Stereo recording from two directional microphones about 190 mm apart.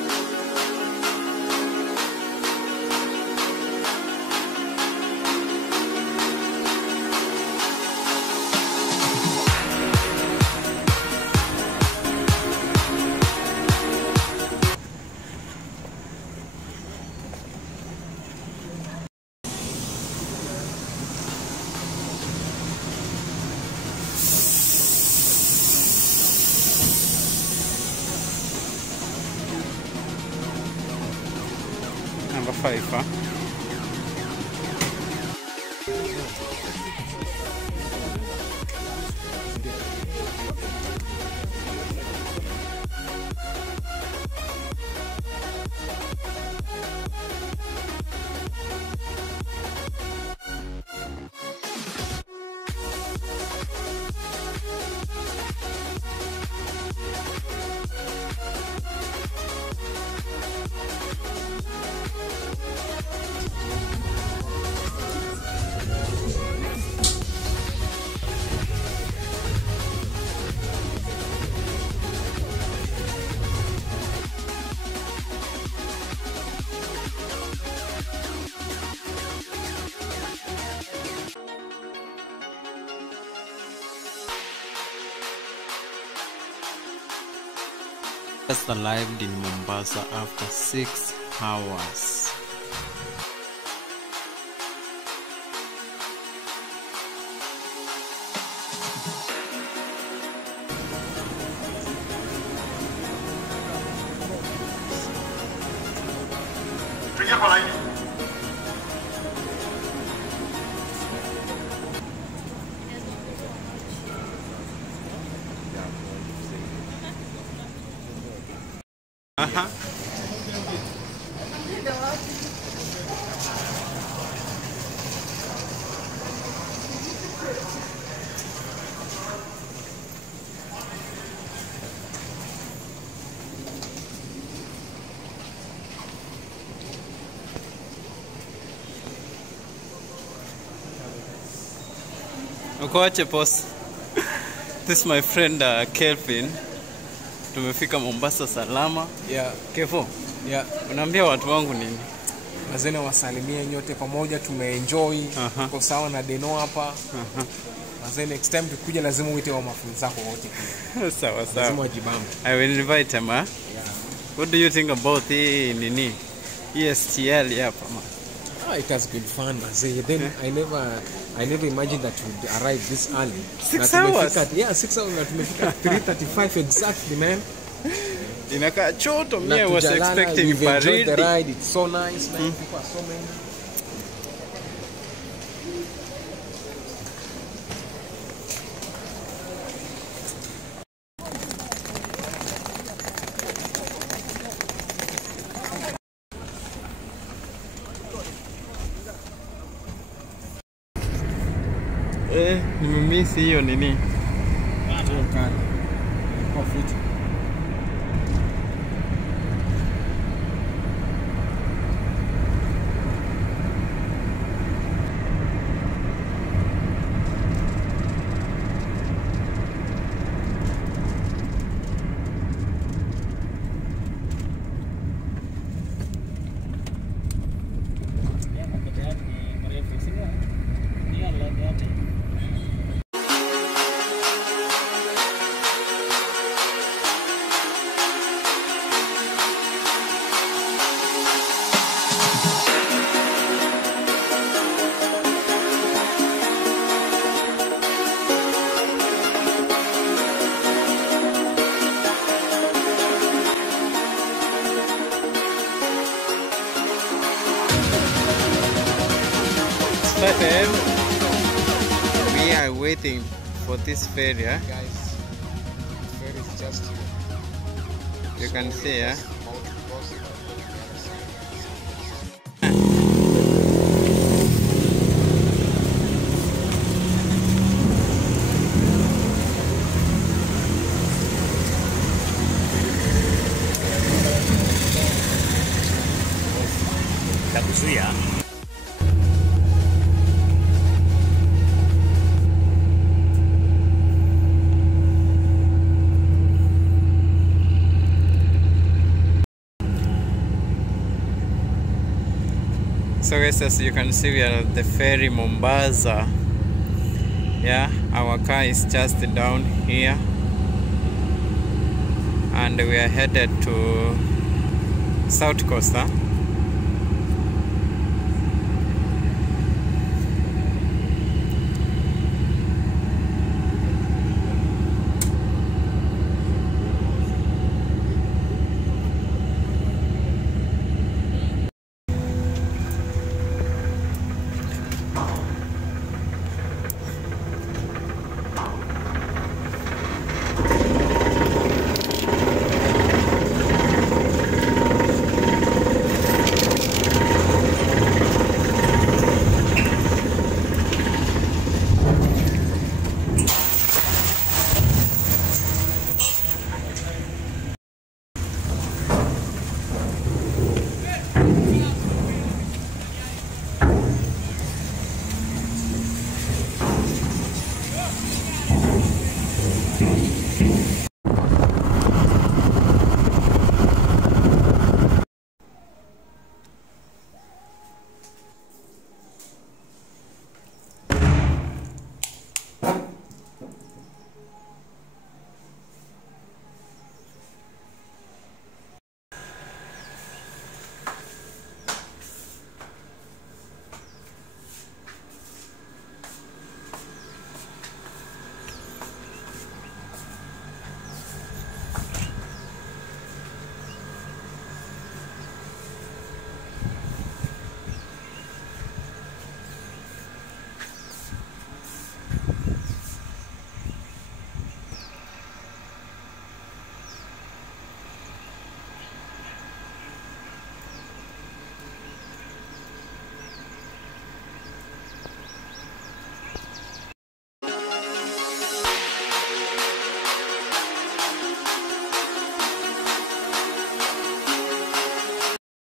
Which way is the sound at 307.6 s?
Centre (ahead or behind).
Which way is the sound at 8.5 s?
Centre (ahead or behind).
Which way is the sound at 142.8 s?
Centre (ahead or behind).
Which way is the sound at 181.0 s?
15° right (ahead or behind).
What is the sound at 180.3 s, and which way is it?
Speech, 15° left (ahead or behind).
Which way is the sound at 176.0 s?
35° right (ahead or behind).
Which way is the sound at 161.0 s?
20° left (ahead or behind).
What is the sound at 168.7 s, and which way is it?
Speech, 25° right (ahead or behind).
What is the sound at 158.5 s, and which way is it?
Speech, 10° left (ahead or behind).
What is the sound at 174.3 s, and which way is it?
Speech, 30° right (ahead or behind).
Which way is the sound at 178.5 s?
20° left (ahead or behind).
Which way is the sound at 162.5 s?
10° left (ahead or behind).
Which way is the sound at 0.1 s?
Centre (ahead or behind).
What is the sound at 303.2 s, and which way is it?
Speech, 5° left (ahead or behind).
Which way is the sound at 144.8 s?
5° left (ahead or behind).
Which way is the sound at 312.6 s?
Centre (ahead or behind).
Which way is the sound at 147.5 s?
5° left (ahead or behind).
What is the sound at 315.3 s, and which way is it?
Speech, centre (ahead or behind).